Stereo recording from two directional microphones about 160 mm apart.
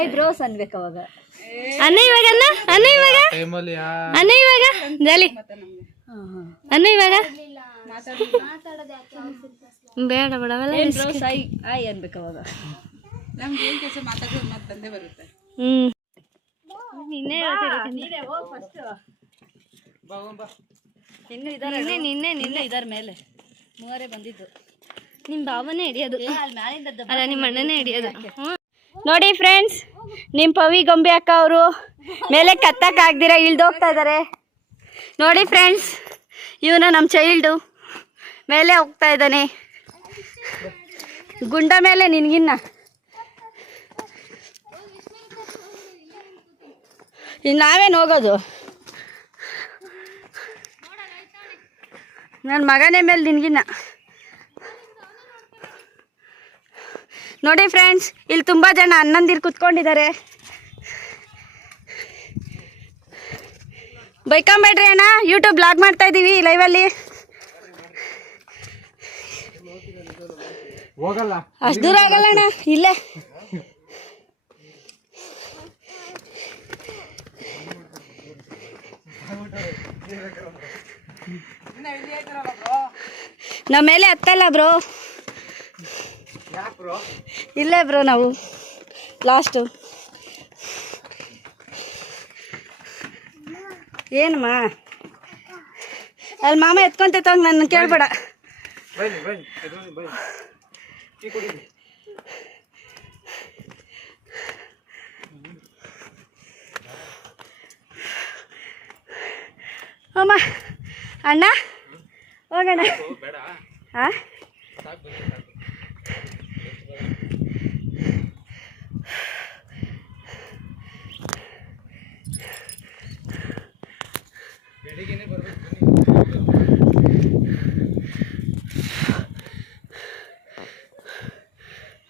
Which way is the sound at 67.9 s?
20° left (ahead or behind).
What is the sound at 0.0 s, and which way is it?
A woman's voice, 55° left (ahead or behind).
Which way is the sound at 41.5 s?
20° left (ahead or behind).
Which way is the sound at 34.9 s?
30° left (ahead or behind).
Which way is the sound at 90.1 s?
50° left (ahead or behind).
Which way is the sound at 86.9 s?
45° left (ahead or behind).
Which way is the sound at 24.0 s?
45° left (ahead or behind).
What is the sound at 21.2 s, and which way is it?
Speech, 15° left (ahead or behind).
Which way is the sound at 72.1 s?
55° left (ahead or behind).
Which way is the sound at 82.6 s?
30° left (ahead or behind).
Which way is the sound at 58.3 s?
5° left (ahead or behind).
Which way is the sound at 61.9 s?
35° left (ahead or behind).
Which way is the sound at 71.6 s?
40° left (ahead or behind).